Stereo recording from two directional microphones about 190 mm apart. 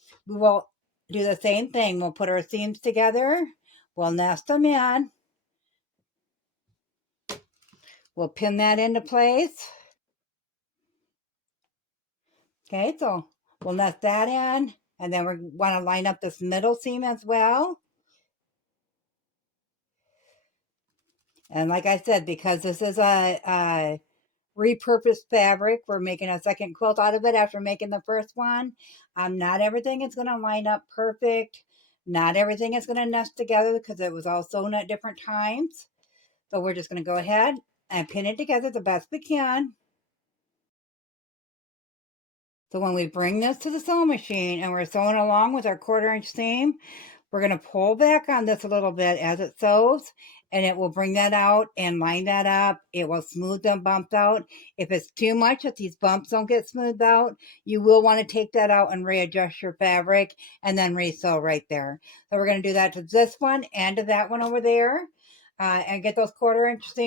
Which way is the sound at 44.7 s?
45° left (ahead or behind).